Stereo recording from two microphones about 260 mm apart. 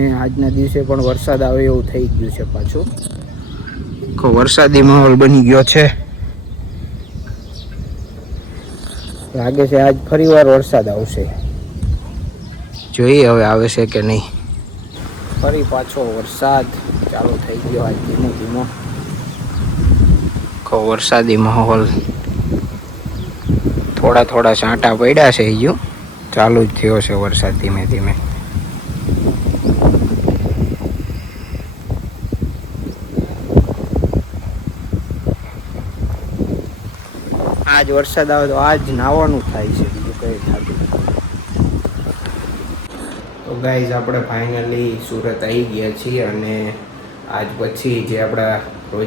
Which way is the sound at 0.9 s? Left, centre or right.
Centre.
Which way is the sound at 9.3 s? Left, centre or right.
Centre.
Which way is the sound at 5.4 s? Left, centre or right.
Centre.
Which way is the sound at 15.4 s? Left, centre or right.
Left.